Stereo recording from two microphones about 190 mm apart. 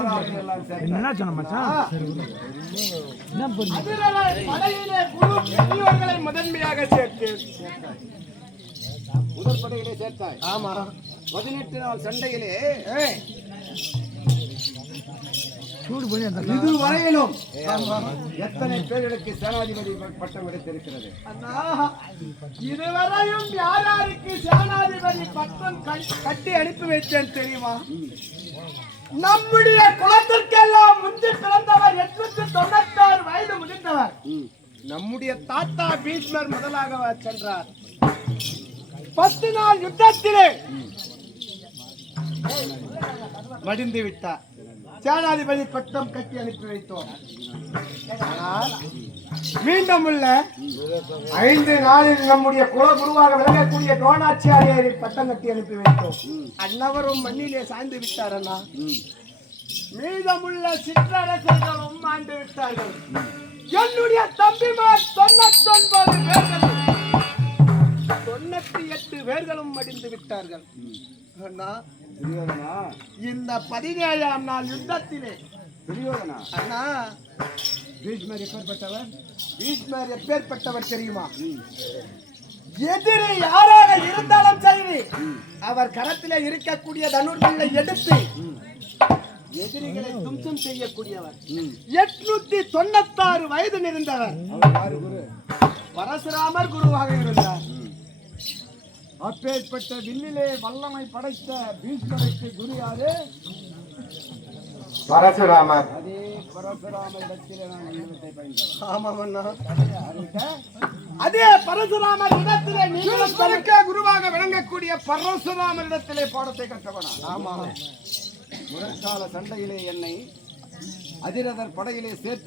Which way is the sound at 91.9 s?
Centre (ahead or behind).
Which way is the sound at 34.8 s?
5° left (ahead or behind).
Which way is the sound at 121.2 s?
25° left (ahead or behind).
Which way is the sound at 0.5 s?
15° left (ahead or behind).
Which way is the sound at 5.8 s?
5° left (ahead or behind).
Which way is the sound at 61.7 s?
5° left (ahead or behind).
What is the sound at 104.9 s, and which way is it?
A man's voice, 20° left (ahead or behind).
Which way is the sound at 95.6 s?
Centre (ahead or behind).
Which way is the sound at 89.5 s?
15° left (ahead or behind).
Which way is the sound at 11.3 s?
20° right (ahead or behind).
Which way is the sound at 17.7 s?
Centre (ahead or behind).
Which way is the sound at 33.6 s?
10° left (ahead or behind).